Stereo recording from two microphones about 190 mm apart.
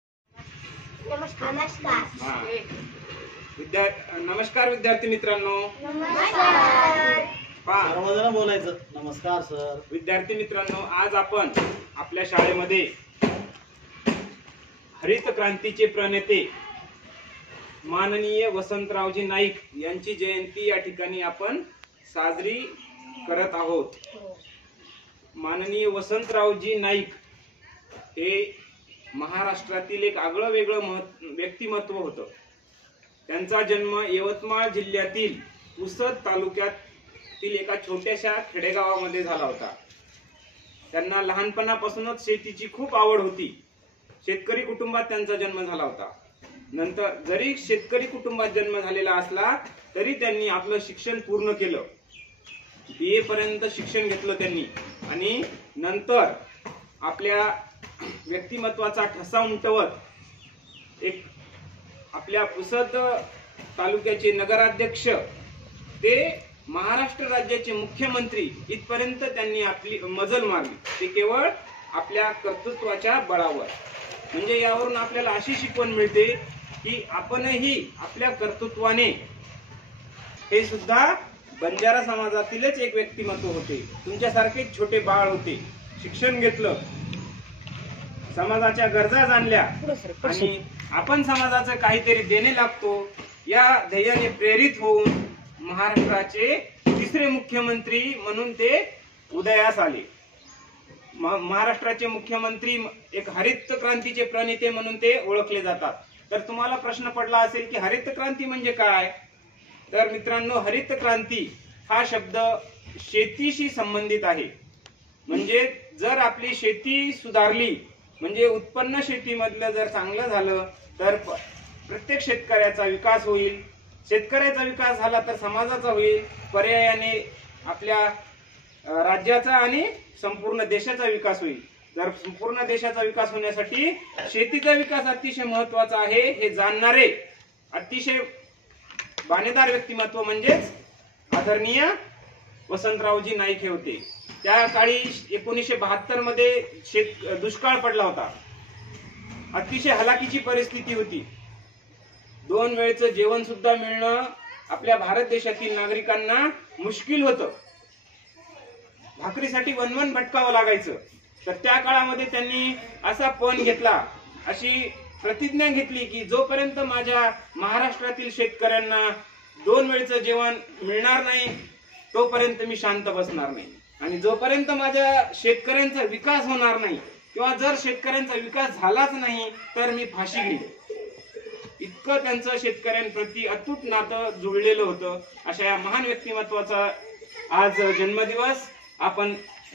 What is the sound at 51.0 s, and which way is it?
A man's voice, 20° left (ahead or behind).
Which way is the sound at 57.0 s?
20° left (ahead or behind).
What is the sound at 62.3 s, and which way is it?
A man's voice, 25° left (ahead or behind).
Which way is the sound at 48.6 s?
25° left (ahead or behind).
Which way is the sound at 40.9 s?
20° left (ahead or behind).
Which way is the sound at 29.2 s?
25° left (ahead or behind).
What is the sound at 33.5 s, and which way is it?
A man's voice, 20° left (ahead or behind).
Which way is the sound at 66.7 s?
25° left (ahead or behind).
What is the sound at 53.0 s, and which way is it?
A man's voice, 20° left (ahead or behind).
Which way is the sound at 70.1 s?
25° left (ahead or behind).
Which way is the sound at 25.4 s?
25° left (ahead or behind).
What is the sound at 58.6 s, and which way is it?
A man's voice, 20° left (ahead or behind).